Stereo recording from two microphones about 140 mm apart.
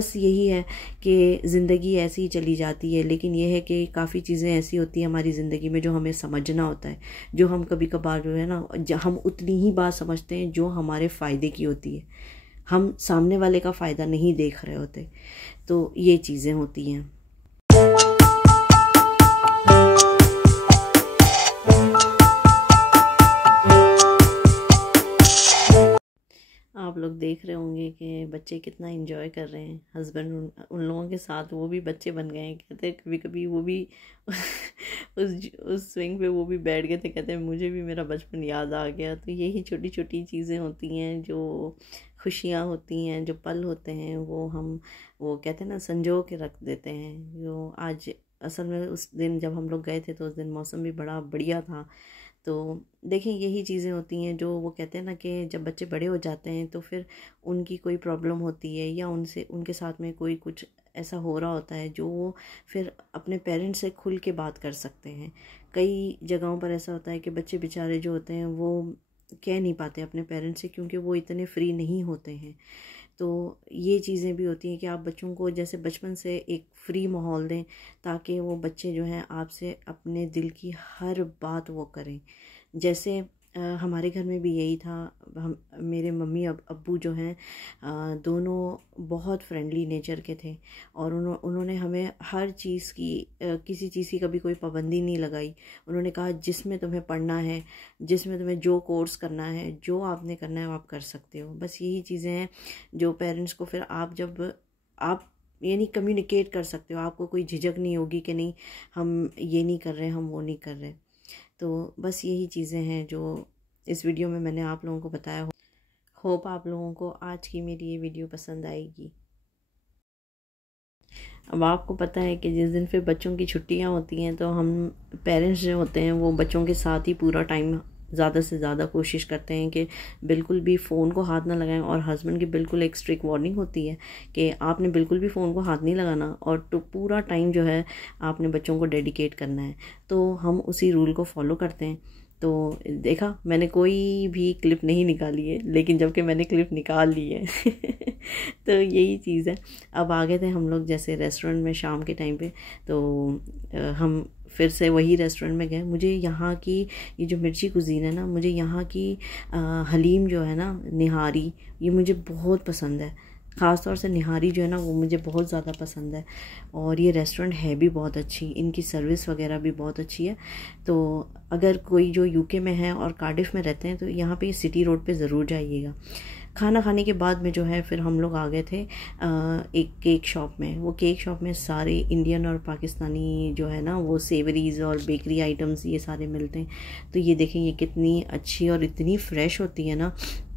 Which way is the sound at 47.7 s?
15° left (ahead or behind).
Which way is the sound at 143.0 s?
10° left (ahead or behind).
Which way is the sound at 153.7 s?
15° left (ahead or behind).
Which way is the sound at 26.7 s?
10° left (ahead or behind).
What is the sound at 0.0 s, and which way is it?
Speech, 15° left (ahead or behind).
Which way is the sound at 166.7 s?
10° left (ahead or behind).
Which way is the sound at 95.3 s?
15° left (ahead or behind).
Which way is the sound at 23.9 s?
Centre (ahead or behind).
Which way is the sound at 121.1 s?
15° left (ahead or behind).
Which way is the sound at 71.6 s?
15° left (ahead or behind).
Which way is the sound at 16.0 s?
15° left (ahead or behind).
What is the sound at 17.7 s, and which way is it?
Music, centre (ahead or behind).